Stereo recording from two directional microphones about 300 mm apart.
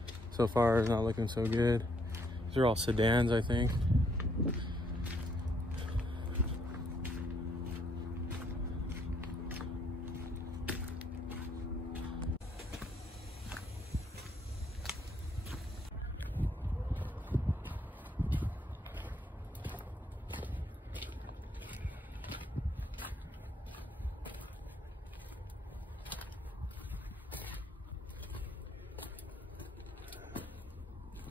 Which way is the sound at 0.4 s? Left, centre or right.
Centre.